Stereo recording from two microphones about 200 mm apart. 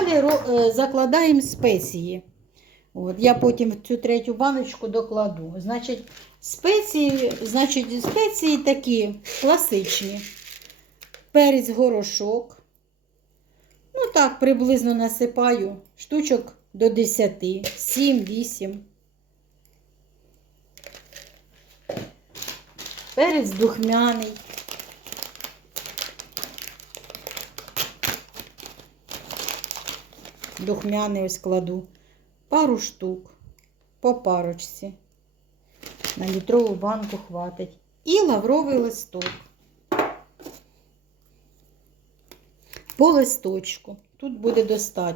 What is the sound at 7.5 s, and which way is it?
Speech, 40° right (ahead or behind).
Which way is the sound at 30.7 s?
45° right (ahead or behind).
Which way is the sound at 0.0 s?
25° right (ahead or behind).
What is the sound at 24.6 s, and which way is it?
Crumpling, 35° right (ahead or behind).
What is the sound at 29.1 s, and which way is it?
Crumpling, 35° right (ahead or behind).